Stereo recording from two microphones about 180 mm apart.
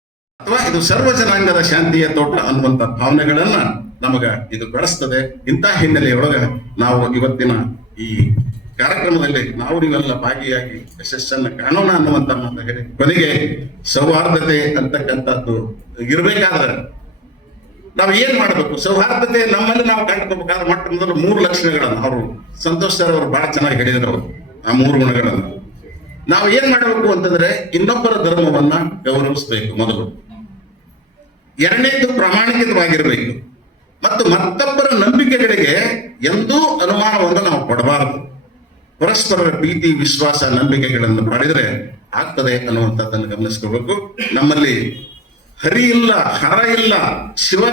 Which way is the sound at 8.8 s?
70° left (ahead or behind).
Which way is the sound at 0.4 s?
70° left (ahead or behind).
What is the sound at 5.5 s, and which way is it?
A man's voice, 75° left (ahead or behind).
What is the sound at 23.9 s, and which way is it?
A man's voice, 70° left (ahead or behind).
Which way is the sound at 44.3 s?
70° left (ahead or behind).